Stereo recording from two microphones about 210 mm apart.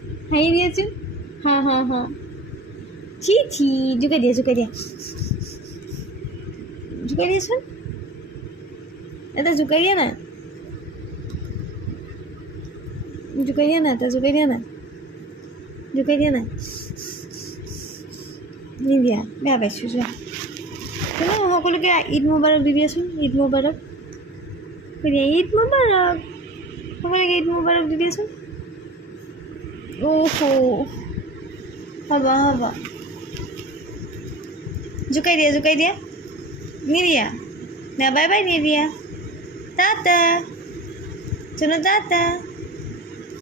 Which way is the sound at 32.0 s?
40° left (ahead or behind).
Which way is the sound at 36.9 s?
40° left (ahead or behind).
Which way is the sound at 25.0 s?
35° left (ahead or behind).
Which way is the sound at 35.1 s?
40° left (ahead or behind).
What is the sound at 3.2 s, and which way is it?
A woman's voice, 30° left (ahead or behind).